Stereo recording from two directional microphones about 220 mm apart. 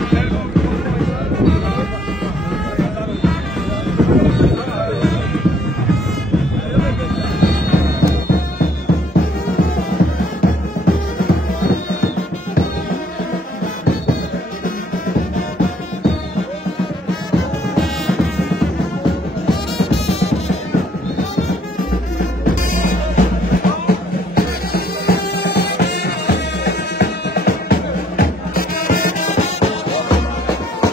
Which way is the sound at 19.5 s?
25° left (ahead or behind).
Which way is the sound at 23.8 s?
45° left (ahead or behind).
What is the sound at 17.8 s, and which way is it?
Music, centre (ahead or behind).